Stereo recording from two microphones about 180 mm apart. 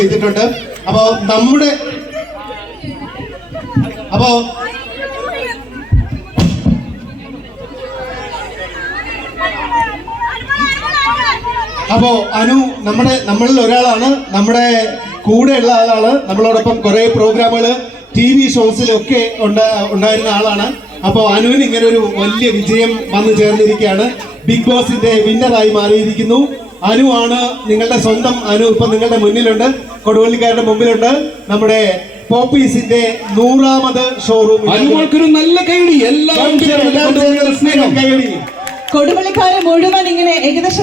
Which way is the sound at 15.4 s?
5° right (ahead or behind).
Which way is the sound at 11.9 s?
20° left (ahead or behind).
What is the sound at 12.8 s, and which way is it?
A man's voice, 5° right (ahead or behind).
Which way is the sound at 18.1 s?
15° left (ahead or behind).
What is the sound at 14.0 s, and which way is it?
Speech, 20° left (ahead or behind).